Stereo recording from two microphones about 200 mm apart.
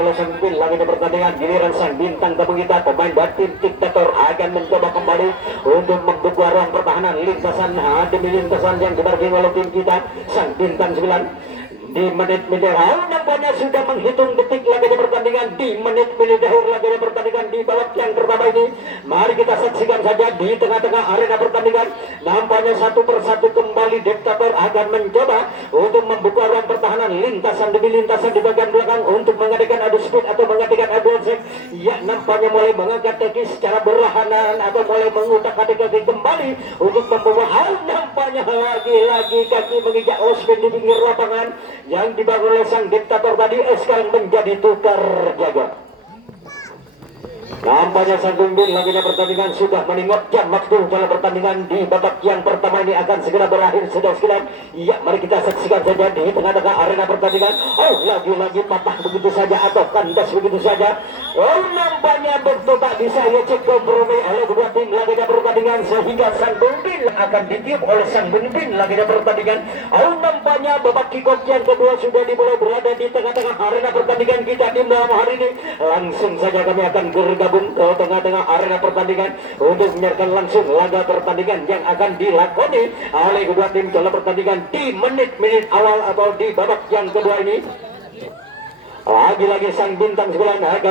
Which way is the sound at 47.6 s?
35° right (ahead or behind).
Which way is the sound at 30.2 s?
35° right (ahead or behind).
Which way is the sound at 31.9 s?
30° right (ahead or behind).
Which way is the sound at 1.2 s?
30° right (ahead or behind).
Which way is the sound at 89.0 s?
35° right (ahead or behind).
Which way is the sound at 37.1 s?
35° right (ahead or behind).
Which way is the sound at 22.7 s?
35° right (ahead or behind).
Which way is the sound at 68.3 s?
40° right (ahead or behind).